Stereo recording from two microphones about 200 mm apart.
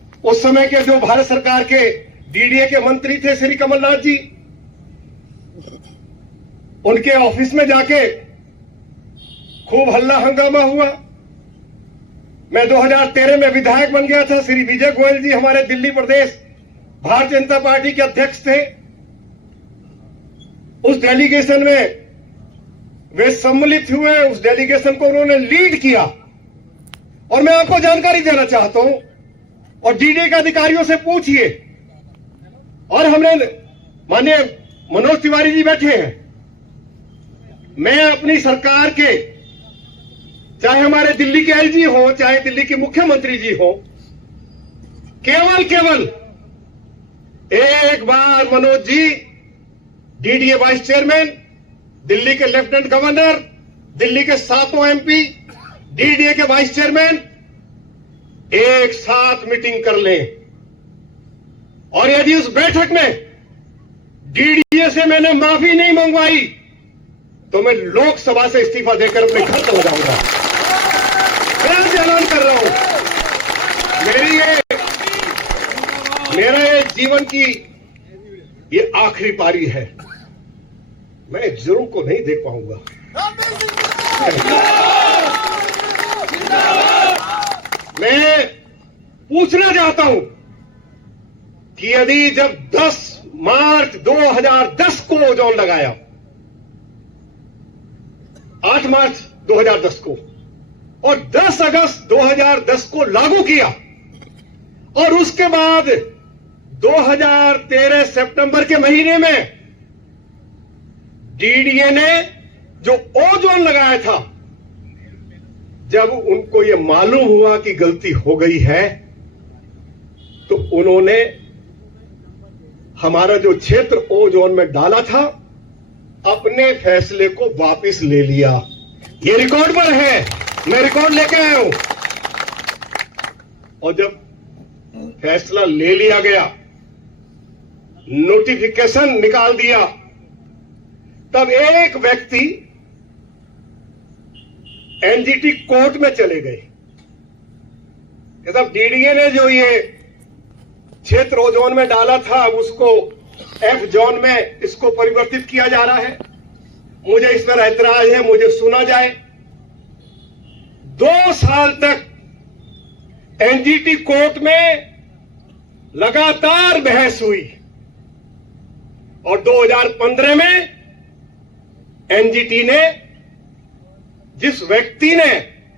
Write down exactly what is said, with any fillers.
उस समय के जो भारत सरकार के डीडीए के मंत्री थे श्री कमलनाथ जी, उनके ऑफिस में जाके खूब हल्ला हंगामा हुआ। मैं दो हज़ार तेरह में विधायक बन गया था। श्री विजय गोयल जी हमारे दिल्ली प्रदेश भारतीय जनता पार्टी के अध्यक्ष थे। उस डेलीगेशन में वे सम्मिलित हुए, उस डेलीगेशन को उन्होंने लीड किया। और मैं आपको जानकारी देना चाहता हूं, और डीडीए के अधिकारियों से पूछिए, और हमने माननीय मनोज तिवारी जी बैठे हैं, मैं अपनी सरकार के, चाहे हमारे दिल्ली के एलजी हो, चाहे दिल्ली के मुख्यमंत्री जी हो, केवल केवल एक बार Manoj ji DDA vice chairman, Delhi के लेफ्टिनेंट गवर्नर, दिल्ली के सातों एमपी, डीडीए के वाइस चेयरमैन एक साथ मीटिंग कर लें, और यदि उस बैठक में डीडीए से मैंने माफी नहीं मंगवाई तो मैं लोकसभा से इस्तीफा देकर अपने घर चला जाऊंगा। मैं आज ऐलान कर रहा हूं, मेरी ये मेरा ये जीवन की ये आखिरी पारी है। मैं जुर्म को नहीं देख पाऊंगा। मैं पूछना चाहता हूं कि यदि जब दस मार्च दो हज़ार दस को ओजोन लगाया, आठ मार्च दो हज़ार दस को, और दस अगस्त दो हज़ार दस को लागू किया, और उसके बाद दो हज़ार तेरह सितंबर के महीने में डीडीए ने जो ओजोन लगाया था, जब उनको यह मालूम हुआ कि गलती हो गई है, तो उन्होंने हमारा जो क्षेत्र ओजोन में डाला था, अपने फैसले को वापस ले लिया। ये रिकॉर्ड पर है, मैं रिकॉर्ड लेके आया हूं। और जब फैसला ले लिया गया, नोटिफिकेशन निकाल दिया, तब एक व्यक्ति एनजीटी कोर्ट में चले गए कि साहब डीडीए ने जो ये क्षेत्र ओजोन में डाला था, उसको एफ जोन में इसको परिवर्तित किया जा रहा है, मुझे इस पर ऐतराज है, मुझे सुना जाए। दो साल तक एनजीटी कोर्ट में लगातार बहस हुई, और दो हज़ार पंद्रह में एनजीटी ने, जिस व्यक्ति ने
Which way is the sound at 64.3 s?
45° right (ahead or behind).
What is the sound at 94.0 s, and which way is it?
A man's voice, 50° right (ahead or behind).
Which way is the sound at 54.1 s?
45° right (ahead or behind).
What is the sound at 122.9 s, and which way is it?
A man's voice, 45° right (ahead or behind).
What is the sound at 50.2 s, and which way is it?
A man's voice, 50° right (ahead or behind).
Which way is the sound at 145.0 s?
50° right (ahead or behind).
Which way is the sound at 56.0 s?
45° right (ahead or behind).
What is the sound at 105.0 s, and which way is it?
A man's voice, 45° right (ahead or behind).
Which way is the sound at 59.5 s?
50° right (ahead or behind).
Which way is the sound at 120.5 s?
50° right (ahead or behind).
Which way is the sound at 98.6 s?
50° right (ahead or behind).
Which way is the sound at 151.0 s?
40° right (ahead or behind).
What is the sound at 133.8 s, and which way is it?
A man's voice, 45° right (ahead or behind).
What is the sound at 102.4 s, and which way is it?
A man's voice, 45° right (ahead or behind).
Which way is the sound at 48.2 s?
50° right (ahead or behind).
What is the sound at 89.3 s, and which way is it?
A man's voice, 45° right (ahead or behind).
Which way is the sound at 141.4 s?
45° right (ahead or behind).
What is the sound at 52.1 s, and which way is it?
A man's voice, 50° right (ahead or behind).